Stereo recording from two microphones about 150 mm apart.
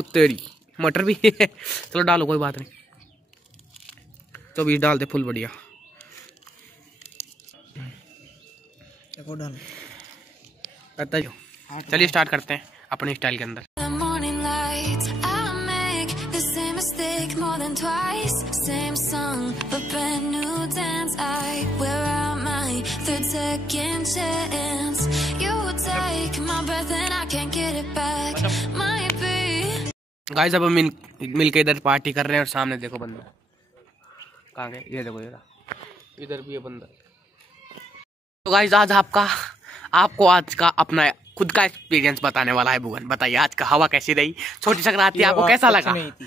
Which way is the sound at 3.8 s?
10° left (ahead or behind).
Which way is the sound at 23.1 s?
Centre (ahead or behind).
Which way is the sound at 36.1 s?
15° right (ahead or behind).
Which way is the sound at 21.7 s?
Centre (ahead or behind).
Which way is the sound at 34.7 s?
15° left (ahead or behind).